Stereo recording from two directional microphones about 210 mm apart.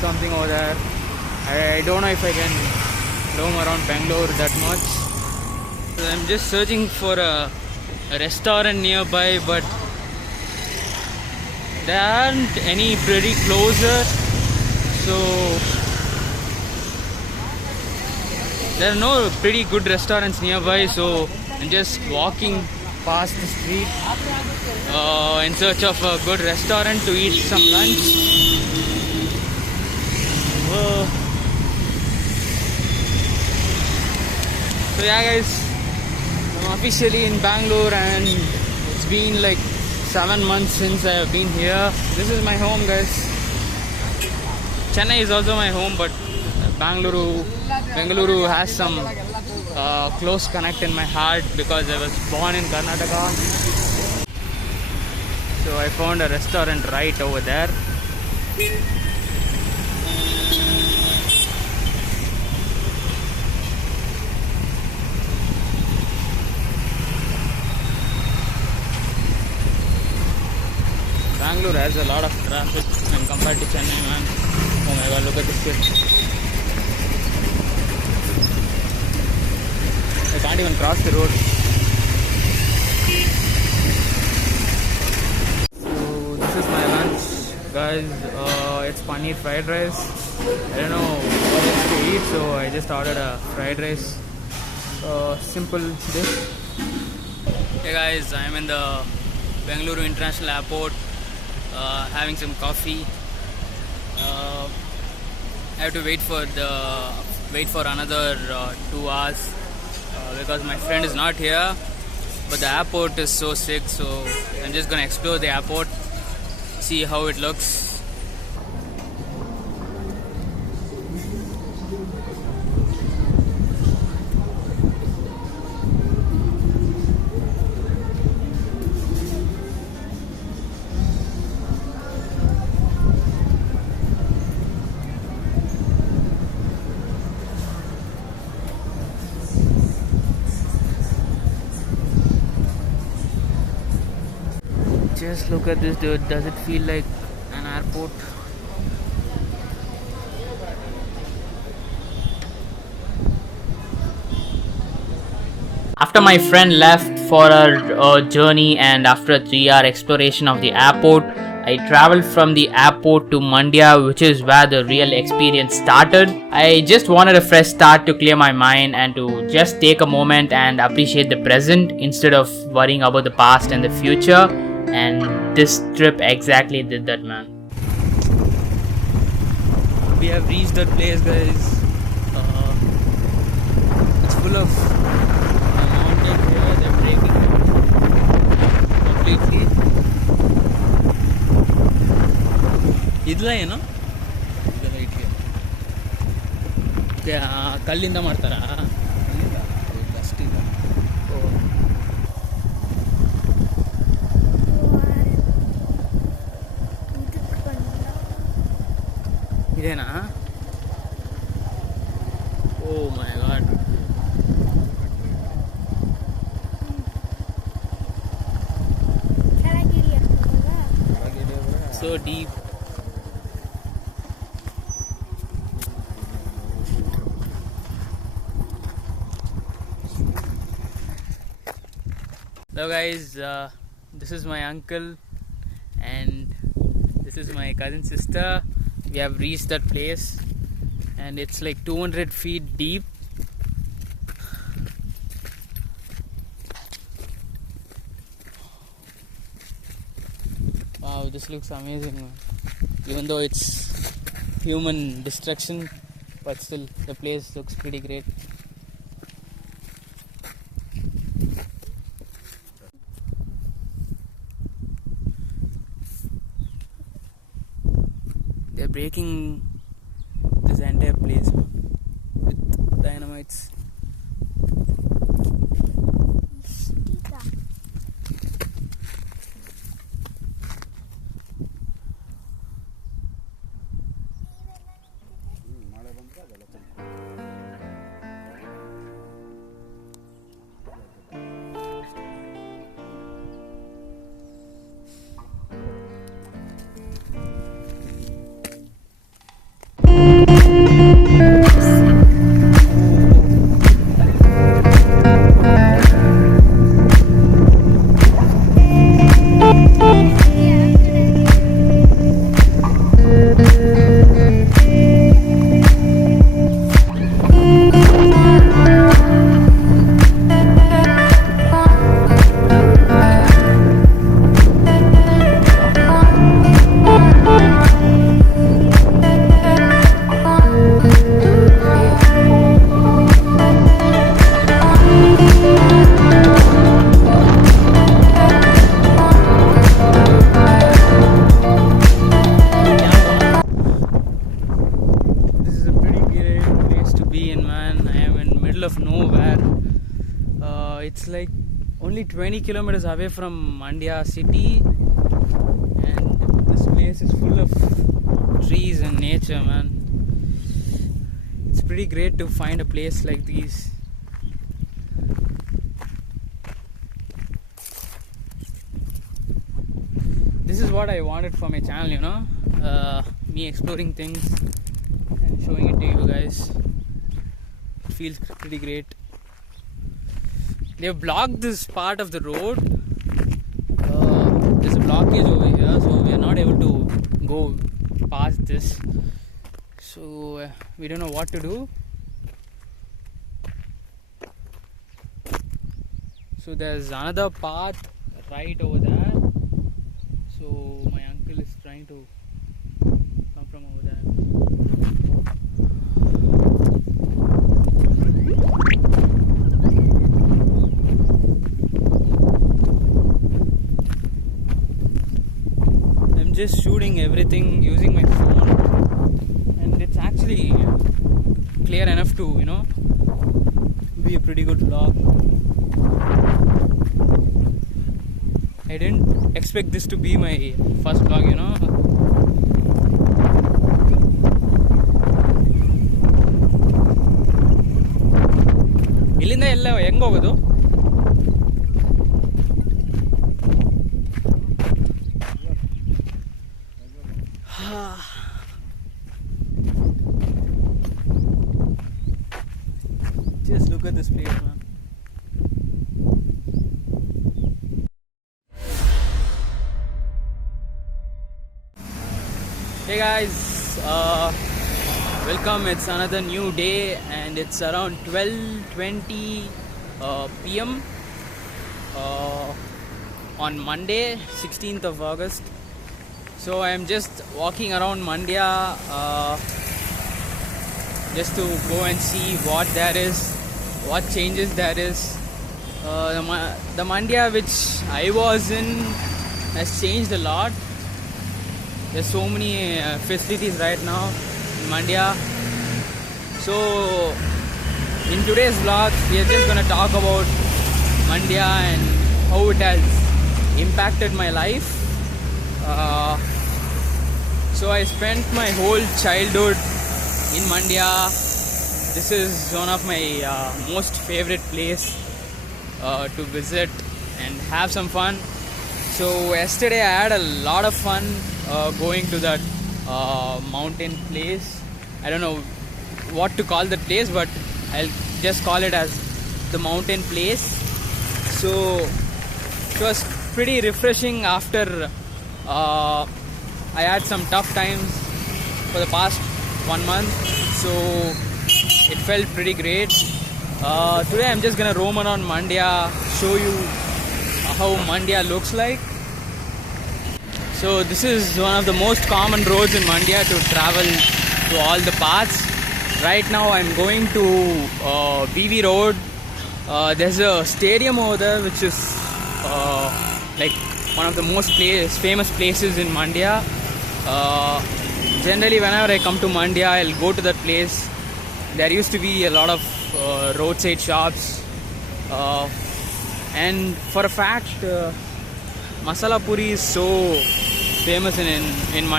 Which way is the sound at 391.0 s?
10° right (ahead or behind).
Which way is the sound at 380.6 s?
5° right (ahead or behind).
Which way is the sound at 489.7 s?
5° right (ahead or behind).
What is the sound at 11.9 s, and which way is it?
Speech, 5° right (ahead or behind).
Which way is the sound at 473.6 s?
Centre (ahead or behind).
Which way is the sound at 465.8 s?
10° left (ahead or behind).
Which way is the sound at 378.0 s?
Centre (ahead or behind).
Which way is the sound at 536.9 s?
10° left (ahead or behind).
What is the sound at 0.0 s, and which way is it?
Speech, 15° right (ahead or behind).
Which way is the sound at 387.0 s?
10° right (ahead or behind).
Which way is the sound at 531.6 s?
5° right (ahead or behind).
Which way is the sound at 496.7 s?
Centre (ahead or behind).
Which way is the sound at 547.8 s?
Centre (ahead or behind).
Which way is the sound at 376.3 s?
5° left (ahead or behind).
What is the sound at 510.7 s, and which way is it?
Speech, centre (ahead or behind).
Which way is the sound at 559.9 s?
5° right (ahead or behind).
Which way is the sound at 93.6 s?
Centre (ahead or behind).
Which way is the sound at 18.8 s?
5° left (ahead or behind).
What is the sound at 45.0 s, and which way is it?
Speech, centre (ahead or behind).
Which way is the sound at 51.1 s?
5° left (ahead or behind).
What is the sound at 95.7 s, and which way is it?
Speech, 10° left (ahead or behind).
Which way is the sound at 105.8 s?
Centre (ahead or behind).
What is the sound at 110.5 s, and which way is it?
Speech, 5° right (ahead or behind).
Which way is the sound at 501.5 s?
Centre (ahead or behind).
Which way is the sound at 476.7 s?
Centre (ahead or behind).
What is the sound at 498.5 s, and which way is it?
Speech, 10° left (ahead or behind).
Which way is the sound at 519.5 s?
Centre (ahead or behind).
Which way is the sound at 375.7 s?
10° right (ahead or behind).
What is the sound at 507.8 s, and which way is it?
Speech, 5° left (ahead or behind).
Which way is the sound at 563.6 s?
5° right (ahead or behind).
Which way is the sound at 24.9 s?
Centre (ahead or behind).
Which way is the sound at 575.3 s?
10° right (ahead or behind).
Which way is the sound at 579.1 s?
5° right (ahead or behind).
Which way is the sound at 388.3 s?
Centre (ahead or behind).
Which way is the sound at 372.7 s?
Centre (ahead or behind).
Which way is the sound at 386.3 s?
10° left (ahead or behind).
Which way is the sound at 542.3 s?
Centre (ahead or behind).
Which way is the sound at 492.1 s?
5° left (ahead or behind).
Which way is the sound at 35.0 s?
5° right (ahead or behind).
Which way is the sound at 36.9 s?
15° right (ahead or behind).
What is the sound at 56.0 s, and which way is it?
Speech, 5° right (ahead or behind).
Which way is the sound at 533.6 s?
5° left (ahead or behind).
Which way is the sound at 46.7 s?
15° right (ahead or behind).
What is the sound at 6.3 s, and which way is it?
Speech, centre (ahead or behind).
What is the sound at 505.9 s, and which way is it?
Speech, 5° left (ahead or behind).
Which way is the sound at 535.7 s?
5° left (ahead or behind).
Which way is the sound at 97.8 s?
Centre (ahead or behind).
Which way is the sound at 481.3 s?
Centre (ahead or behind).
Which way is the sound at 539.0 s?
Centre (ahead or behind).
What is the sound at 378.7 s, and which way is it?
Speech, 10° left (ahead or behind).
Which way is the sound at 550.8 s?
5° right (ahead or behind).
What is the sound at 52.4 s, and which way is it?
Speech, 5° right (ahead or behind).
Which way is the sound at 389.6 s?
Centre (ahead or behind).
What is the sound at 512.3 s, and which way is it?
Speech, centre (ahead or behind).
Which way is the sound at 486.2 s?
5° left (ahead or behind).